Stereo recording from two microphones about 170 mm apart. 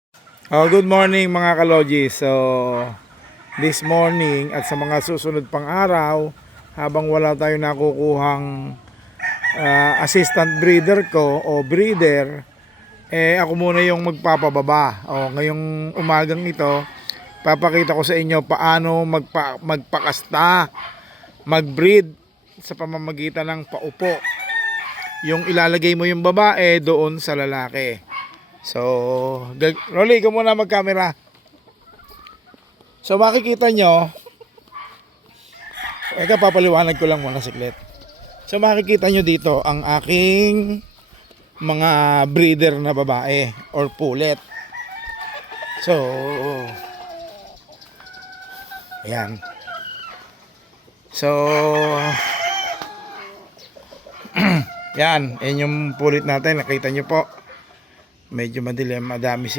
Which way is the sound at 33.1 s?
30° right (ahead or behind).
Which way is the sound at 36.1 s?
25° right (ahead or behind).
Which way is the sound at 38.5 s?
55° right (ahead or behind).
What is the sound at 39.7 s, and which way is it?
Music, 40° right (ahead or behind).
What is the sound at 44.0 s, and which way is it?
Music, 35° right (ahead or behind).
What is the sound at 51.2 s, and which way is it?
Speech, 10° right (ahead or behind).